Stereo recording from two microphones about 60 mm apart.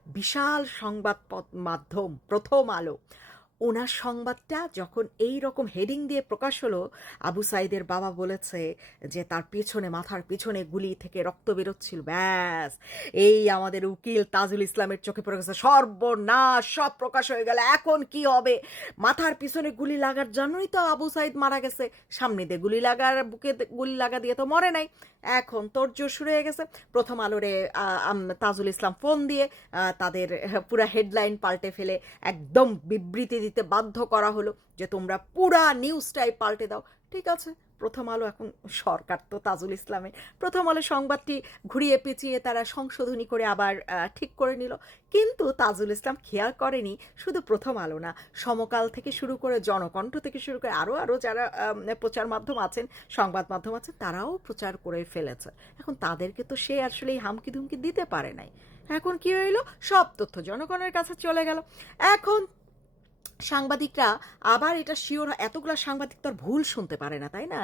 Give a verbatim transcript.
বিশাল সংবাদ মাধ্যম প্রথম আলো, ওনার সংবাদটা যখন এই রকম হেডিং দিয়ে প্রকাশ হলো, আবু সাইদের বাবা বলেছে যে তার পেছনে, মাথার পেছনে গুলি থেকে রক্ত বেরোচ্ছিল, ব্যাস এই আমাদের উকিল তাজুল ইসলামের চোখে পড়ে গেছে, সর্বনাশ, সব প্রকাশ হয়ে গেল, এখন কি হবে? মাথার পিছনে গুলি লাগার জন্যই তো আবু সাইদ মারা গেছে, সামনে দিয়ে গুলি লাগার, বুকে গুলি লাগা দিয়ে তো মরে নাই, এখন তোর জোর শুরু হয়ে গেছে। প্রথম আলোরে তাজুল ইসলাম ফোন দিয়ে তাদের পুরা হেডলাইন পাল্টে ফেলে একদম বিবৃতি দিতে বাধ্য করা হলো যে তোমরা পুরা নিউজটাই পাল্টে দাও। ঠিক আছে, প্রথম আলো এখন সরকার তো তাজুল ইসলামের, প্রথম আলো সংবাদটি ঘুরিয়ে পেঁচিয়ে তারা সংশোধনী করে আবার ঠিক করে নিল। কিন্তু তাজুল ইসলাম খেয়াল করেনি শুধু প্রথম আলো না, সমকাল থেকে শুরু করে, জনকণ্ঠ থেকে শুরু করে আরও আরও যারা প্রচার মাধ্যম আছেন, সংবাদ মাধ্যম আছেন, তারাও প্রচার করে ফেলেছে। এখন তাদেরকে তো সে আসলে এই হামকি ধুমকি দিতে পারে নাই। এখন কি হইল? সব তথ্য জনগণের কাছে চলে গেল। এখন সাংবাদিকরা আবার এটা শিওর, এতগুলো সাংবাদিক তো আর ভুল শুনতে পারে না, তাই না?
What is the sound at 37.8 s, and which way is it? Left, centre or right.
Speech, left.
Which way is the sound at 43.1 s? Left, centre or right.
Left.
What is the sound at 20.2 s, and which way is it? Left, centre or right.
A woman's voice, left.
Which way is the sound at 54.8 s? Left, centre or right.
Left.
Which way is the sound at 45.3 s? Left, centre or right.
Left.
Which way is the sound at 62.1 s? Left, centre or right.
Left.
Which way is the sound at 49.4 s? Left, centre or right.
Left.